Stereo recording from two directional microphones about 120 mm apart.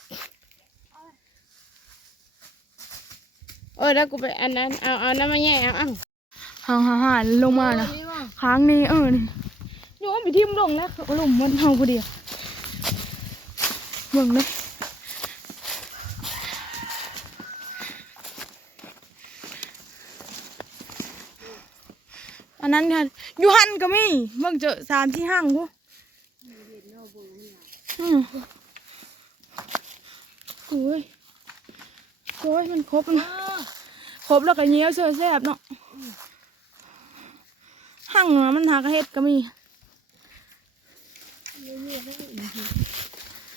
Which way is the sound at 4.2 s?
45° left (ahead or behind).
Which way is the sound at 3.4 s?
40° left (ahead or behind).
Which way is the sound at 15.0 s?
10° left (ahead or behind).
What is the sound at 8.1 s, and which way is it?
Speech, 15° left (ahead or behind).